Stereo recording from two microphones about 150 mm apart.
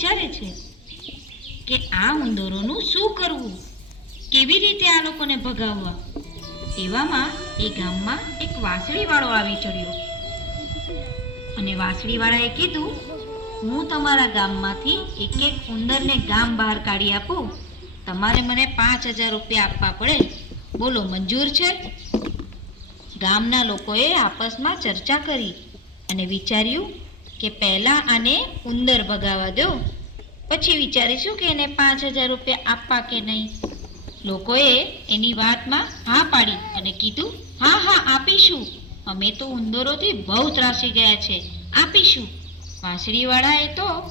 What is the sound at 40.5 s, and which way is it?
A woman's voice, 20° left (ahead or behind).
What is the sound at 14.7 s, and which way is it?
A woman's voice, 15° left (ahead or behind).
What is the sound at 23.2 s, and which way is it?
A woman's voice, 55° left (ahead or behind).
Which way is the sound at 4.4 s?
40° left (ahead or behind).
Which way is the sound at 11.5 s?
30° left (ahead or behind).